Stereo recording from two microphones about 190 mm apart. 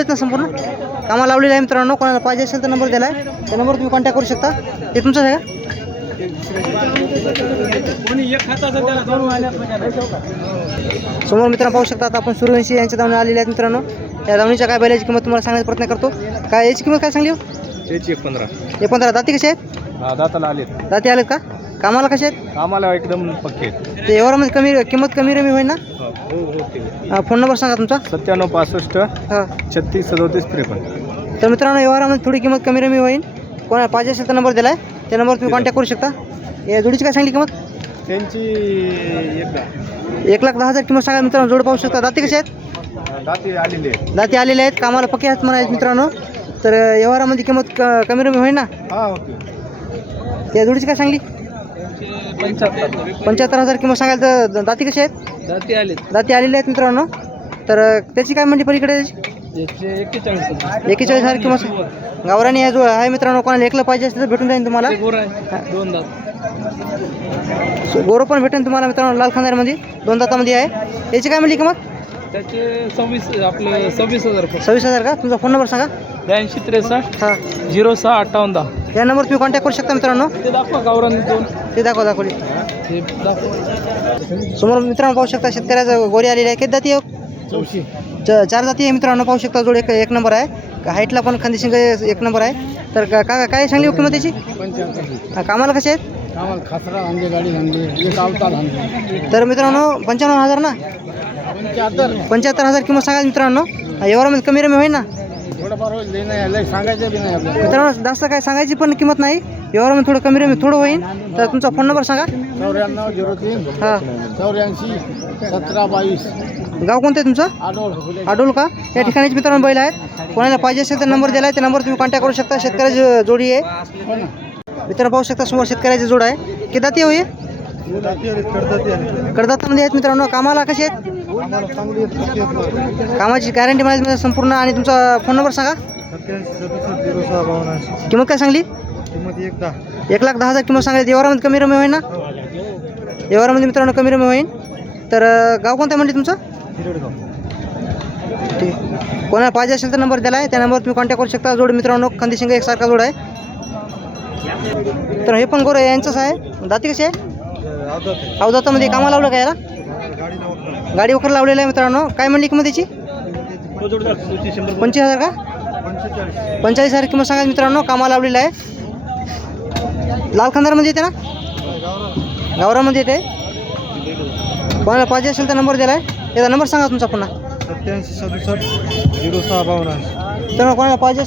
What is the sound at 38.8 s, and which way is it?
Speech, 50° left (ahead or behind).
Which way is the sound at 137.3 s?
5° right (ahead or behind).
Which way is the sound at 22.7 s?
15° right (ahead or behind).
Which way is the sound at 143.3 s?
Centre (ahead or behind).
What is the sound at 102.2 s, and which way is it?
A man's voice, centre (ahead or behind).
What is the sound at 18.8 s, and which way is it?
Speech, centre (ahead or behind).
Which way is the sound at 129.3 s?
5° left (ahead or behind).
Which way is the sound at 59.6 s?
40° right (ahead or behind).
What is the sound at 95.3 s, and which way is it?
Speech, 10° right (ahead or behind).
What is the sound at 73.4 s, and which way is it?
Speech, 55° left (ahead or behind).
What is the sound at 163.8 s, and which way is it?
A man's voice, 60° left (ahead or behind).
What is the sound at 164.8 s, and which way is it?
Speech, 5° right (ahead or behind).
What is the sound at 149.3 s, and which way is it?
Speech, centre (ahead or behind).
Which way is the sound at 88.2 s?
Centre (ahead or behind).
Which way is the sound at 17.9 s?
50° right (ahead or behind).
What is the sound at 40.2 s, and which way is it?
Speech, 5° right (ahead or behind).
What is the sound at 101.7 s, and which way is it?
Speech, 25° left (ahead or behind).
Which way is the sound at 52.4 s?
40° right (ahead or behind).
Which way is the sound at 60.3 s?
15° right (ahead or behind).